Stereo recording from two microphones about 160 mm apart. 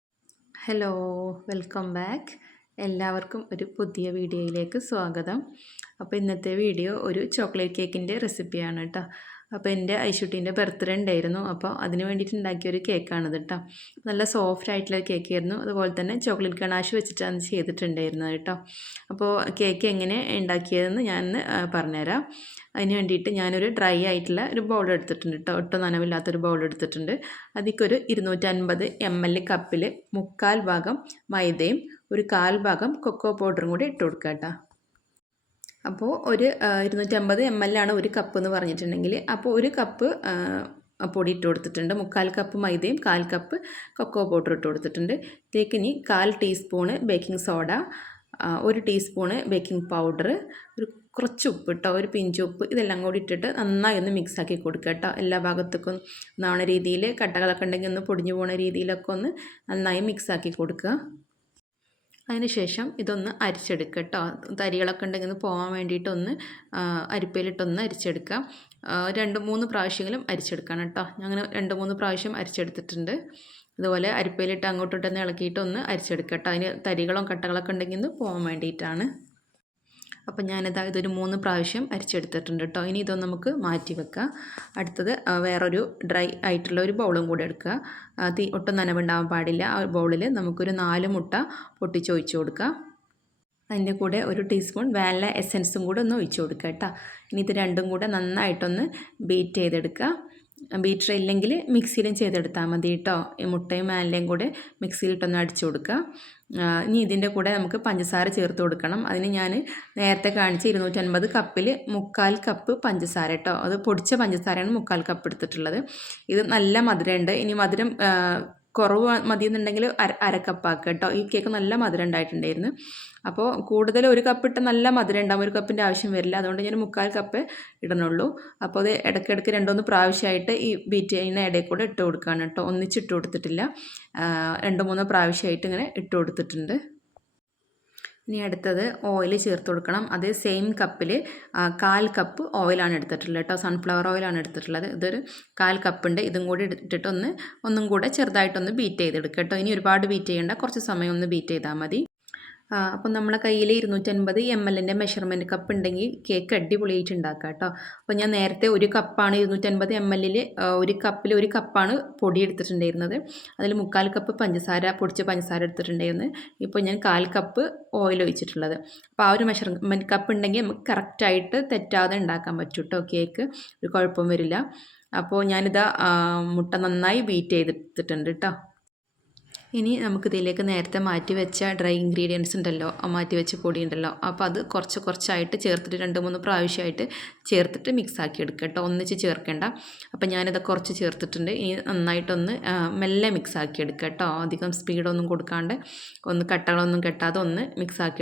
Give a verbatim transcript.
Hello, welcome back. എല്ലാവർക്കും ഒരു പുതിയ വീഡിയോയിലേക്ക് സ്വാഗതം. അപ്പോൾ ഇന്നത്തെ വീഡിയോ ഒരു ചോക്ലേറ്റ് കേക്കിൻ്റെ റെസിപ്പിയാണ് കേട്ടോ. അപ്പോൾ എൻ്റെ ഐശുട്ടീൻ്റെ ബർത്ത്ഡേ ഉണ്ടായിരുന്നു, അപ്പോൾ അതിന് വേണ്ടിയിട്ട് ഉണ്ടാക്കിയൊരു കേക്കാണിത് കേട്ടോ. നല്ല സോഫ്റ്റ് ആയിട്ടുള്ള കേക്കായിരുന്നു. അതുപോലെ തന്നെ ചോക്ലേറ്റ് ഗണാഷ് വെച്ചിട്ടാണ് ചെയ്തിട്ടുണ്ടായിരുന്നത് കേട്ടോ. അപ്പോൾ കേക്ക് എങ്ങനെ ഉണ്ടാക്കിയതെന്ന് ഞാൻ പറഞ്ഞുതരാം. അതിന് വേണ്ടിയിട്ട് ഞാനൊരു ഡ്രൈ ആയിട്ടുള്ള ഒരു ബൗൾ എടുത്തിട്ടുണ്ട് കേട്ടോ. ഒട്ടും നനവില്ലാത്തൊരു ബൗൾ എടുത്തിട്ടുണ്ട്. അതിലേക്കൊരു ഇരുന്നൂറ്റൻപത് എം എൽ കപ്പിൽ മുക്കാൽ ഭാഗം മൈദയും ഒരു കാൽ ഭാഗം കൊക്കോ പൗഡറും കൂടി ഇട്ട് കൊടുക്കുക കേട്ടോ. അപ്പോൾ ഒരു ഇരുന്നൂറ്റമ്പത് എം എൽ ആണ് ഒരു കപ്പ് എന്ന് പറഞ്ഞിട്ടുണ്ടെങ്കിൽ, അപ്പോൾ ഒരു കപ്പ് പൊടി ഇട്ട് കൊടുത്തിട്ടുണ്ട്. മുക്കാൽ കപ്പ് മൈദയും കാൽ കപ്പ് കൊക്കോ പൗഡർ ഇട്ട് കൊടുത്തിട്ടുണ്ട്. ഇതിലേക്ക് ഇനി കാൽ ടീസ്പൂണ് ബേക്കിംഗ് സോഡ, ഒരു ടീസ്പൂണ് ബേക്കിംഗ് പൗഡർ, ഒരു കുറച്ച് ഉപ്പ് കേട്ടോ, ഒരു പിഞ്ച് ഉപ്പ്, ഇതെല്ലാം കൂടി ഇട്ടിട്ട് നന്നായി ഒന്ന് മിക്സാക്കി കൊടുക്കുക കേട്ടോ. എല്ലാ ഭാഗത്തേക്കും ഒന്നാവണ രീതിയിൽ, കട്ടകളൊക്കെ ഉണ്ടെങ്കിൽ ഒന്ന് പൊടിഞ്ഞു പോകുന്ന രീതിയിലൊക്കെ ഒന്ന് നന്നായി മിക്സാക്കി കൊടുക്കുക. അതിനുശേഷം ഇതൊന്ന് അരിച്ചെടുക്കുക കേട്ടോ. തരികളൊക്കെ ഉണ്ടെങ്കിൽ ഒന്ന് പോകാൻ വേണ്ടിയിട്ടൊന്ന് അരിപ്പയിലിട്ടൊന്ന് അരിച്ചെടുക്കുക. രണ്ട് മൂന്ന് പ്രാവശ്യങ്ങളും അരിച്ചെടുക്കണം കേട്ടോ. അങ്ങനെ രണ്ട് മൂന്ന് പ്രാവശ്യം അരിച്ചെടുത്തിട്ടുണ്ട്. അതുപോലെ അരിപ്പയിലിട്ട് അങ്ങോട്ടോട്ടൊന്ന് ഇളക്കിയിട്ടൊന്ന് അരിച്ചെടുക്കുക കേട്ടോ. അതിന് തരികളും കട്ടകളൊക്കെ ഉണ്ടെങ്കിൽ ഒന്ന് പോകാൻ വേണ്ടിയിട്ടാണ്. അപ്പോൾ ഞാനിതാ ഇതൊരു മൂന്ന് പ്രാവശ്യം അരിച്ചെടുത്തിട്ടുണ്ട് കേട്ടോ. ഇനി ഇതൊന്ന് നമുക്ക് മാറ്റി വെക്കാം. അടുത്തത് വേറൊരു ഡ്രൈ ആയിട്ടുള്ള ഒരു ബൗളും കൂടെ എടുക്കുക. തീ ഒട്ടും നനവുണ്ടാവാൻ പാടില്ല. ആ ബൗളിൽ നമുക്കൊരു നാല് മുട്ട പൊട്ടിച്ച് ഒഴിച്ച് കൊടുക്കുക. അതിൻ്റെ കൂടെ ഒരു ടീസ്പൂൺ വാനില എസൻസും കൂടെ ഒന്ന് ഒഴിച്ച് കൊടുക്കുക കേട്ടോ. ഇനി ഇത് രണ്ടും കൂടെ നന്നായിട്ടൊന്ന് ബീറ്റ് ചെയ്തെടുക്കുക. ബീറ്റർ ഇല്ലെങ്കിൽ മിക്സിയിലും ചെയ്തെടുത്താൽ മതി കേട്ടോ. മുട്ടയും വാനിലയും കൂടെ മിക്സിയിലിട്ടൊന്ന് അടിച്ചു കൊടുക്കുക. ഇനി ഇതിൻ്റെ കൂടെ നമുക്ക് പഞ്ചസാര ചേർത്ത് കൊടുക്കണം. അതിന് ഞാൻ നേരത്തെ കാണിച്ച ഇരുന്നൂറ്റൻപത് കപ്പിൽ മുക്കാൽ കപ്പ് പഞ്ചസാര കേട്ടോ. അത് പൊടിച്ച പഞ്ചസാരയാണ് മുക്കാൽ കപ്പ് എടുത്തിട്ടുള്ളത്. ഇത് നല്ല മധുരമുണ്ട്. ഇനി മധുരം കുറവ് മതിയെന്നുണ്ടെങ്കിൽ അര അരക്കപ്പാക്കുക കേട്ടോ. ഈ കേക്ക് നല്ല മധുരം ഉണ്ടായിട്ടുണ്ടായിരുന്നു. അപ്പോൾ കൂടുതൽ ഒരു കപ്പ് ഇട്ട് നല്ല മധുരം ഉണ്ടാകും. ഒരു കപ്പിൻ്റെ ആവശ്യം വരില്ല. അതുകൊണ്ട് ഞാൻ മുക്കാൽ കപ്പ് ഇടണുള്ളൂ. അപ്പോൾ അത് ഇടയ്ക്കിടയ്ക്ക് രണ്ടൊന്ന് പ്രാവശ്യമായിട്ട് ഈ ബീറ്റ് ചെയ്യുന്ന ഇടയിൽ കൂടെ ഇട്ട് കൊടുക്കുകയാണ് കേട്ടോ. ഒന്നിച്ചിട്ട് കൊടുത്തിട്ടില്ല. രണ്ട് മൂന്ന് പ്രാവശ്യമായിട്ട് ഇങ്ങനെ ഇട്ട് കൊടുത്തിട്ടുണ്ട്. ഇനി അടുത്തത് ഓയിൽ ചേർത്ത് കൊടുക്കണം. അത് സെയിം കപ്പിൽ കാൽ കപ്പ് ഓയിലാണ് എടുത്തിട്ടുള്ളത് കേട്ടോ. സൺഫ്ലവർ ഓയിലാണ് എടുത്തിട്ടുള്ളത്. ഇതൊരു കാൽ കപ്പുണ്ട്. ഇതും കൂടി ഇട്ടിട്ടൊന്ന് ഒന്നും കൂടെ ചെറുതായിട്ടൊന്ന് ബീറ്റ് ചെയ്തെടുക്കുക കേട്ടോ. ഇനി ഒരുപാട് ബീറ്റ് ചെയ്യേണ്ട, കുറച്ച് സമയം ഒന്ന് ബീറ്റ് ചെയ്താൽ മതി. അപ്പം നമ്മളെ കയ്യിൽ ഇരുന്നൂറ്റൻപത് എം എല്ലിൻ്റെ മെഷർമെൻറ്റ് കപ്പ് ഉണ്ടെങ്കിൽ കേക്ക് അടിപൊളിയായിട്ട് ഉണ്ടാക്കുക കേട്ടോ. അപ്പോൾ ഞാൻ നേരത്തെ ഒരു കപ്പാണ് ഇരുന്നൂറ്റൻപത് എം എല്ലിൽ ഒരു കപ്പിൽ ഒരു കപ്പാണ് പൊടി എടുത്തിട്ടുണ്ടായിരുന്നത്. അതിൽ മുക്കാൽ കപ്പ് പഞ്ചസാര, പൊടിച്ച പഞ്ചസാര എടുത്തിട്ടുണ്ടായിരുന്നു. ഇപ്പോൾ ഞാൻ കാൽ കപ്പ് ഓയിൽ ഒഴിച്ചിട്ടുള്ളത്. അപ്പോൾ ആ ഒരു മെഷർമെൻറ്റ് കപ്പ് ഉണ്ടെങ്കിൽ നമുക്ക് കറക്റ്റായിട്ട് തെറ്റാതെ ഉണ്ടാക്കാൻ പറ്റും കേട്ടോ. കേക്ക് ഒരു കുഴപ്പം വരില്ല. അപ്പോൾ ഞാനിതാ മുട്ട നന്നായി ബീറ്റ് ചെയ്തെടുത്തിട്ടുണ്ട് കേട്ടോ. ഇനി നമുക്കിതിലേക്ക് നേരത്തെ മാറ്റി വെച്ച ഡ്രൈ ഇൻഗ്രീഡിയൻസ് ഉണ്ടല്ലോ, മാറ്റി വെച്ച പൊടി ഉണ്ടല്ലോ, അപ്പോൾ അത് കുറച്ച് കുറച്ചായിട്ട് ചേർത്തിട്ട് രണ്ട് മൂന്ന് പ്രാവശ്യമായിട്ട് ചേർത്തിട്ട് മിക്സ് ആക്കി എടുക്കുക കേട്ടോ. ഒന്നിച്ച് ചേർക്കേണ്ട. അപ്പോൾ ഞാനിത് കുറച്ച് ചേർത്തിട്ടുണ്ട്. ഇനി നന്നായിട്ടൊന്ന് മെല്ലെ മിക്സ് ആക്കി എടുക്കുക കേട്ടോ. അധികം സ്പീഡൊന്നും കൊടുക്കാണ്ട് ഒന്ന് കട്ടകളൊന്നും കെട്ടാതെ ഒന്ന് മിക്സ് ആക്കി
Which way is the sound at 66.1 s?
5° left (ahead or behind).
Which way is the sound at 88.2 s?
10° left (ahead or behind).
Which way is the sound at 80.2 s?
10° left (ahead or behind).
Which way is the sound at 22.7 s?
15° left (ahead or behind).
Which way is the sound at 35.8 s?
15° left (ahead or behind).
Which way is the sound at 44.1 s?
10° left (ahead or behind).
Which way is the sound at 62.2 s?
10° left (ahead or behind).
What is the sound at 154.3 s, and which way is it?
A woman's voice, 10° left (ahead or behind).